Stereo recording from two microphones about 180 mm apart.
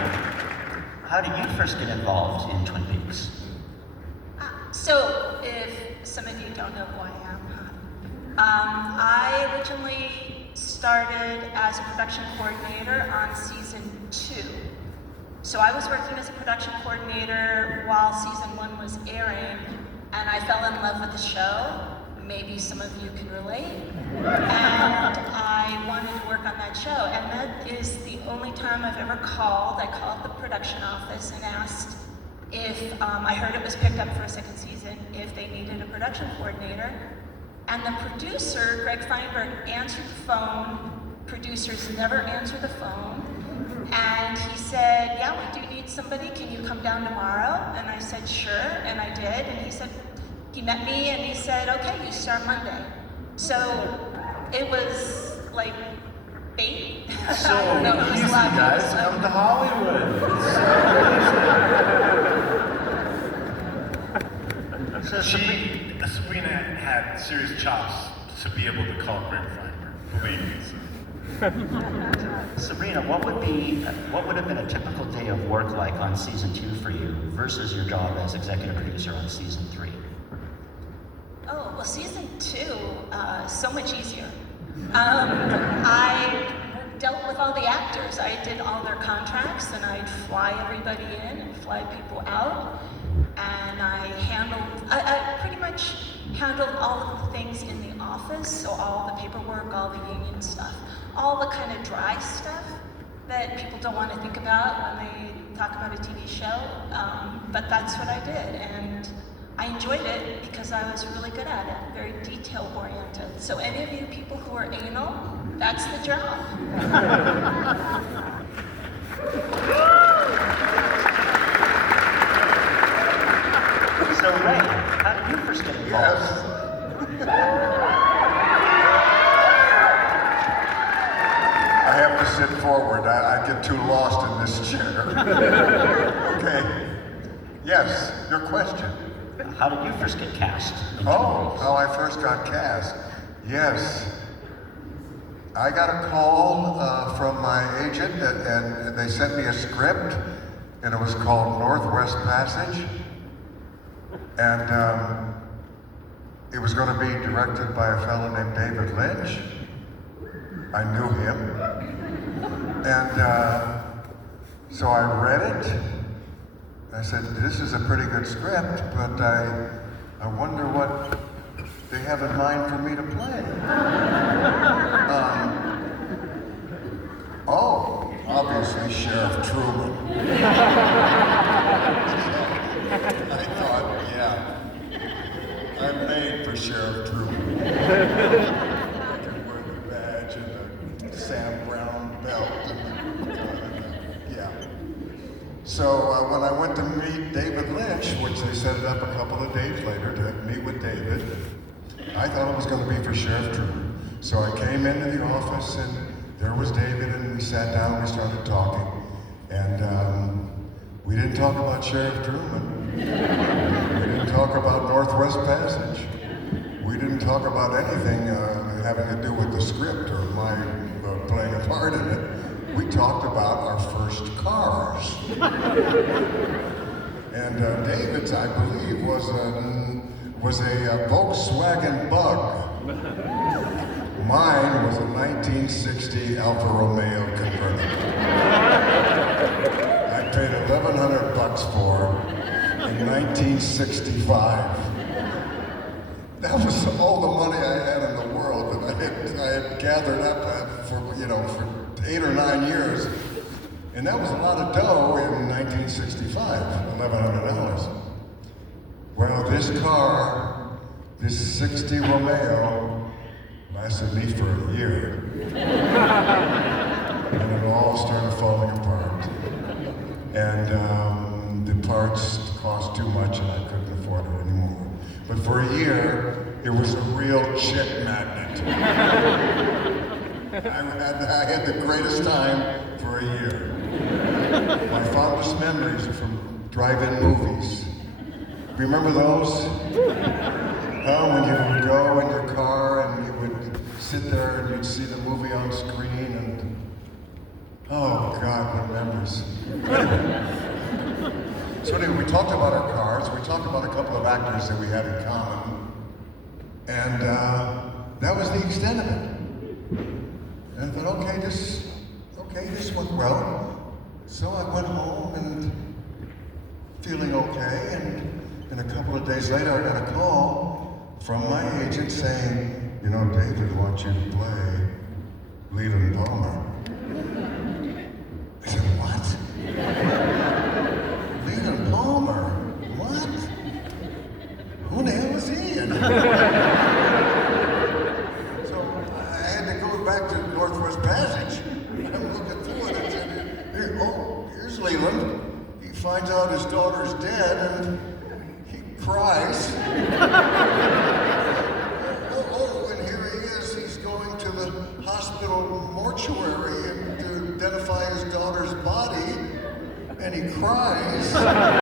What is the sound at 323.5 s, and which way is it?
A man's voice, 70° right (ahead or behind).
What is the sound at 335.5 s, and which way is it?
Chatter, 40° right (ahead or behind).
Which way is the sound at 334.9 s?
40° right (ahead or behind).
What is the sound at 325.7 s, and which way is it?
A man's voice, 70° right (ahead or behind).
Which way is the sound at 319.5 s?
70° right (ahead or behind).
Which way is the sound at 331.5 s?
65° right (ahead or behind).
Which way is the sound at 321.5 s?
70° right (ahead or behind).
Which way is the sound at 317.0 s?
70° right (ahead or behind).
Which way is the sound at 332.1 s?
35° right (ahead or behind).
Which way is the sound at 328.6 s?
70° right (ahead or behind).